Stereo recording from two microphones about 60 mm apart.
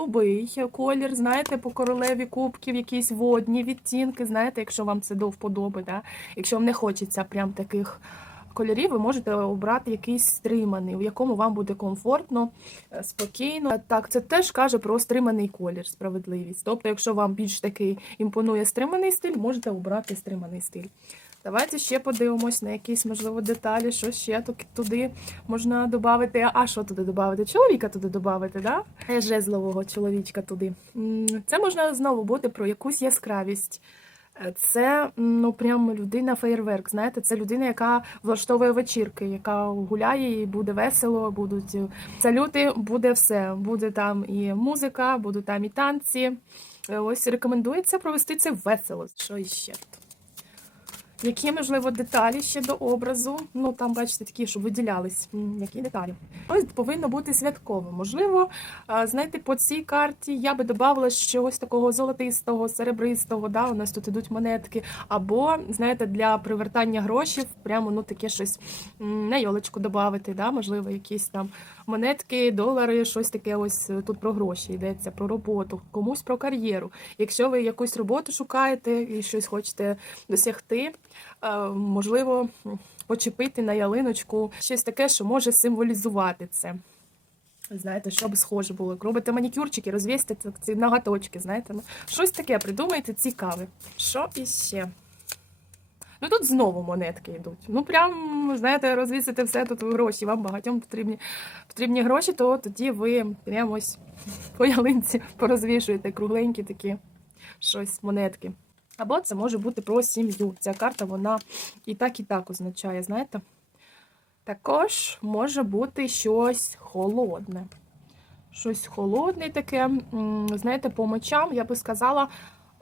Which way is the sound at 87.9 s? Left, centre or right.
Right.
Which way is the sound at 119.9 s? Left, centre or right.
Right.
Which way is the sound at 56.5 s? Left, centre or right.
Right.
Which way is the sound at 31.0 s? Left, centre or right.
Right.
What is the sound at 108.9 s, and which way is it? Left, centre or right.
Speech, centre.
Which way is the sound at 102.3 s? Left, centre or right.
Right.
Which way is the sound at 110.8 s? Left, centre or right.
Right.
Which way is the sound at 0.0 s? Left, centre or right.
Right.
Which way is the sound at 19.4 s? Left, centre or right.
Right.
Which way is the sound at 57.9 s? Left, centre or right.
Centre.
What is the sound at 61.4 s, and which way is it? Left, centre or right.
Speech, centre.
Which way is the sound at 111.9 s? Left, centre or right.
Centre.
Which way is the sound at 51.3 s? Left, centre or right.
Right.